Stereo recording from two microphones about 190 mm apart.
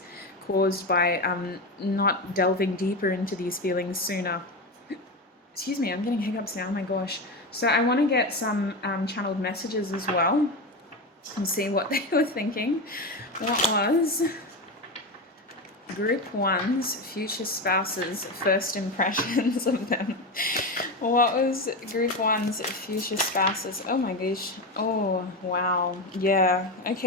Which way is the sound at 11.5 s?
50° left (ahead or behind).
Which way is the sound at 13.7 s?
55° left (ahead or behind).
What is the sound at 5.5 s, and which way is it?
A woman's voice, 50° left (ahead or behind).